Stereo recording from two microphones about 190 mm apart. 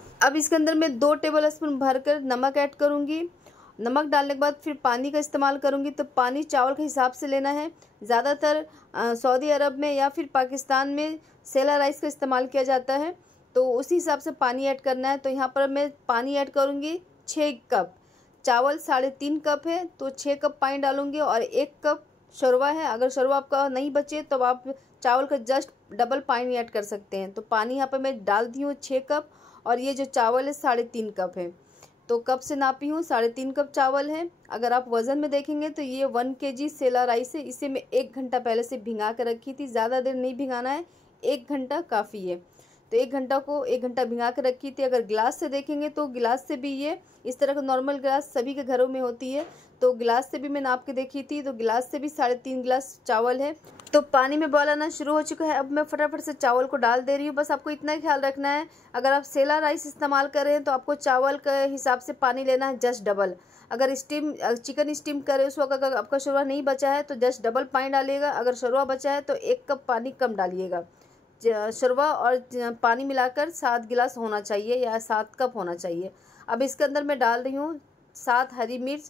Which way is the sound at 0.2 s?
10° left (ahead or behind).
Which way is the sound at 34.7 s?
Centre (ahead or behind).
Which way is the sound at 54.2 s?
10° right (ahead or behind).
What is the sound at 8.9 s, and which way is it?
A woman's voice, 10° right (ahead or behind).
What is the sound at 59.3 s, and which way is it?
A woman's voice, 15° right (ahead or behind).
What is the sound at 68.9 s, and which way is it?
Speech, 5° left (ahead or behind).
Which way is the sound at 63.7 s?
15° right (ahead or behind).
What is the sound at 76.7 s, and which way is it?
A woman's voice, 15° right (ahead or behind).